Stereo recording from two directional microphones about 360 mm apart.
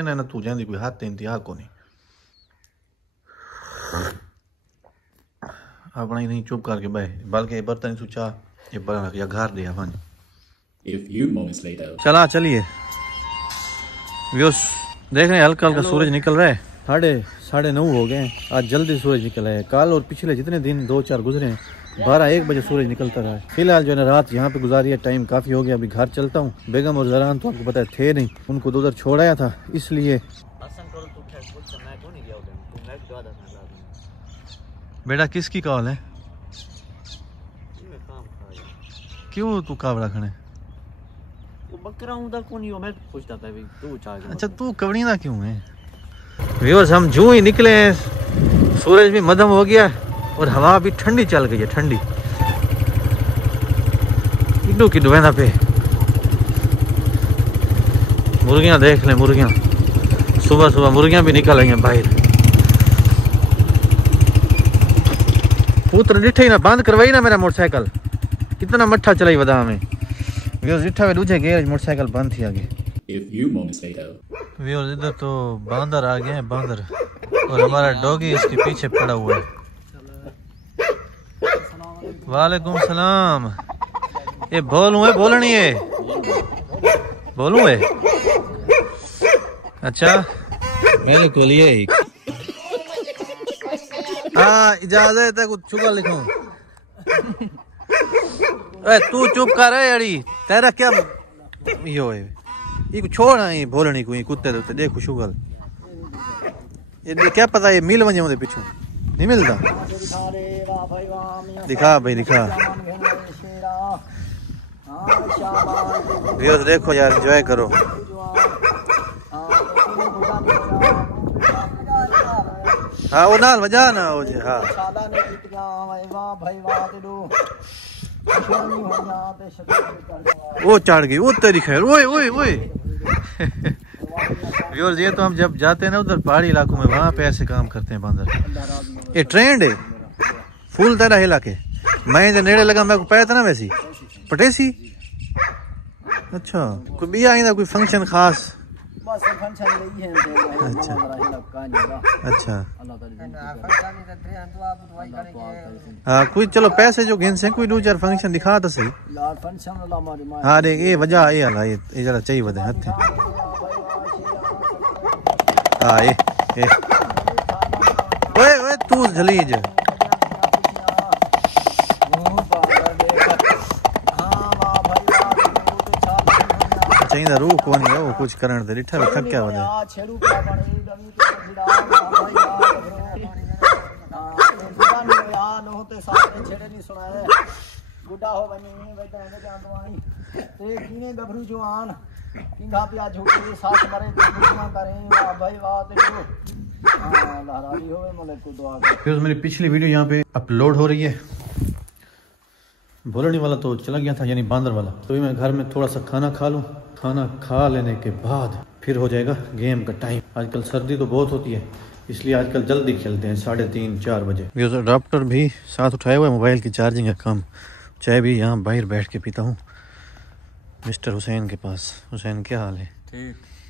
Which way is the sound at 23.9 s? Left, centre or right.
Left.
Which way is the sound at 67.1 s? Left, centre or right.
Centre.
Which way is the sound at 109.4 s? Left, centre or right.
Left.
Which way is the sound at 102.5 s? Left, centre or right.
Centre.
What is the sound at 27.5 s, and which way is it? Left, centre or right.
Speech, centre.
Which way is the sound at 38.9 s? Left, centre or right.
Centre.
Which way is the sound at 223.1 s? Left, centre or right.
Centre.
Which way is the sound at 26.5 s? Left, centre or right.
Centre.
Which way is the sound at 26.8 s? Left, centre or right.
Left.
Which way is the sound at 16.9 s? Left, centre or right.
Centre.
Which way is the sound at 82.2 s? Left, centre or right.
Centre.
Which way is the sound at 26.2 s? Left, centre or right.
Left.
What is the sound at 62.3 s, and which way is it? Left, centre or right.
Vehicle, centre.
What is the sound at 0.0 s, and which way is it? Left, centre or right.
Speech, centre.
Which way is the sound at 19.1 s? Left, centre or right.
Centre.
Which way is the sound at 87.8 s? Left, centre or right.
Left.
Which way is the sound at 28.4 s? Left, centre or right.
Left.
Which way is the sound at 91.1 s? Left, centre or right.
Centre.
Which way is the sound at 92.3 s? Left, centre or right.
Centre.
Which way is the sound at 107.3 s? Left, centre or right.
Centre.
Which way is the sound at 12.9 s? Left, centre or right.
Centre.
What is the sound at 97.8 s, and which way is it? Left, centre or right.
Dog, left.